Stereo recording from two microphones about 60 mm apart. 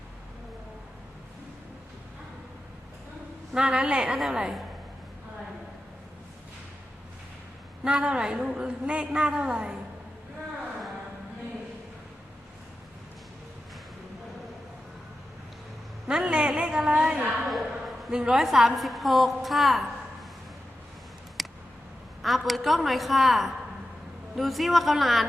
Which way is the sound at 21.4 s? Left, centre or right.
Centre.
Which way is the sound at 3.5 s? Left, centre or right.
Centre.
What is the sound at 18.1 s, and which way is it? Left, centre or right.
A woman's voice, centre.